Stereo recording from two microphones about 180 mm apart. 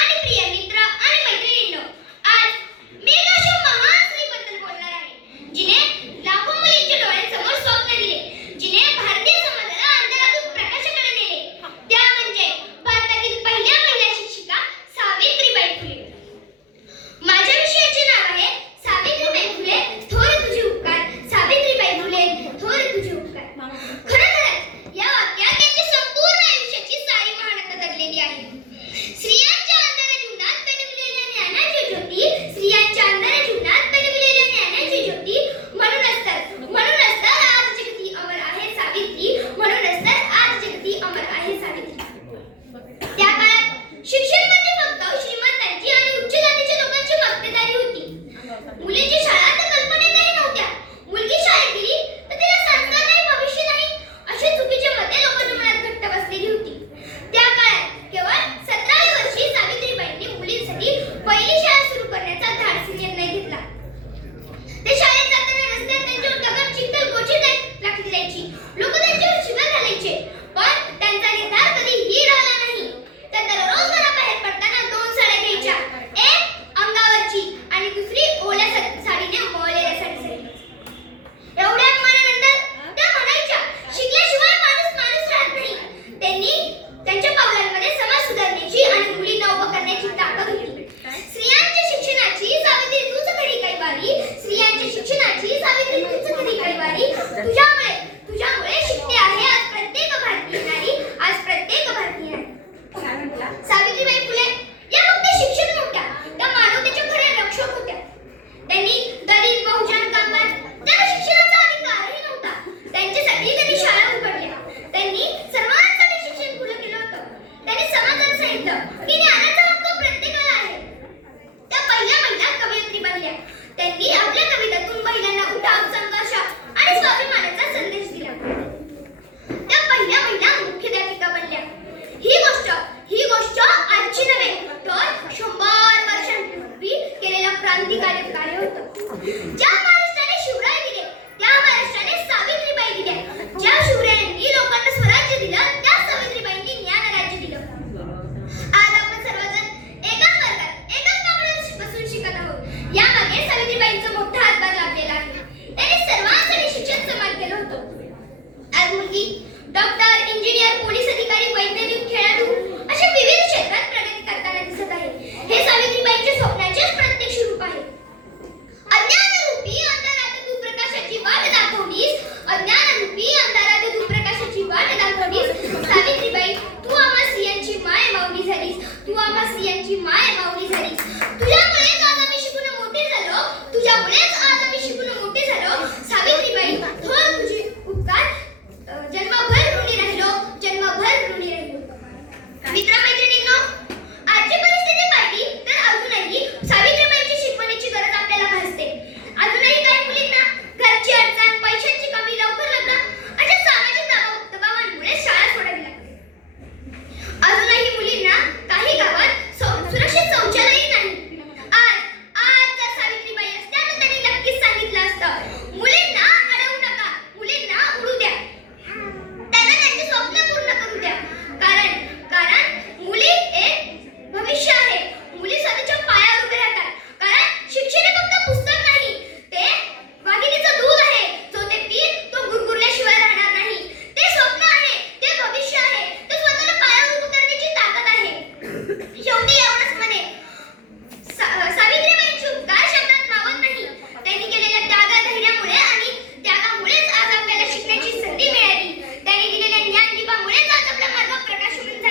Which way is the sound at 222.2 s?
90° right.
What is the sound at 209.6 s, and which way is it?
Music, 90° right.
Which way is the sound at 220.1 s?
90° right.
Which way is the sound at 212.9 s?
90° right.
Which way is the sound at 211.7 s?
90° right.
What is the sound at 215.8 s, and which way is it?
Children playing, 90° right.